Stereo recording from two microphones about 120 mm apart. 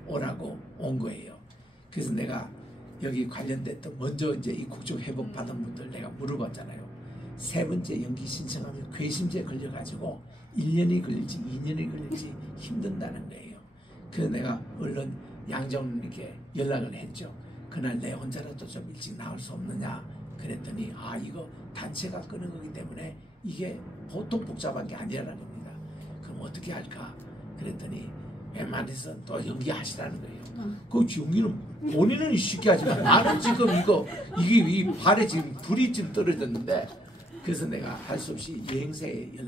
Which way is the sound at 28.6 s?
45° left (ahead or behind).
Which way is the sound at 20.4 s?
45° left (ahead or behind).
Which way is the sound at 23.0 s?
45° left (ahead or behind).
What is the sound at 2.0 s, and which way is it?
A man's voice, 45° left (ahead or behind).